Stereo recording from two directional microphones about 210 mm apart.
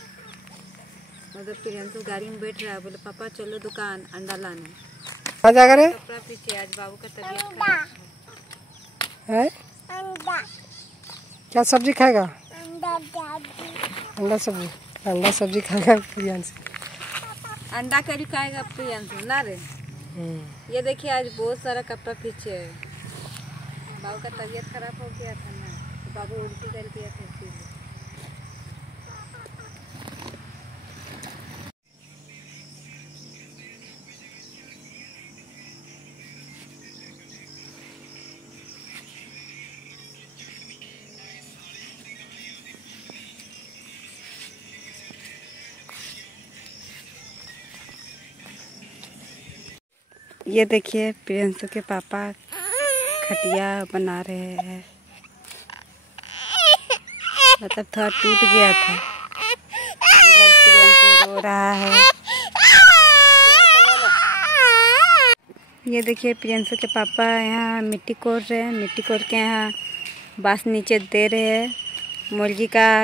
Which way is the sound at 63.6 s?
30° left (ahead or behind).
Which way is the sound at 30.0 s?
25° right (ahead or behind).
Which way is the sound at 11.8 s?
5° right (ahead or behind).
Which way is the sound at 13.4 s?
25° left (ahead or behind).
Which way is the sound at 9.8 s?
10° left (ahead or behind).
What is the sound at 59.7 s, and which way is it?
Baby cry, 35° left (ahead or behind).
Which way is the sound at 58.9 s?
30° left (ahead or behind).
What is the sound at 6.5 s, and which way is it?
Speech, 20° left (ahead or behind).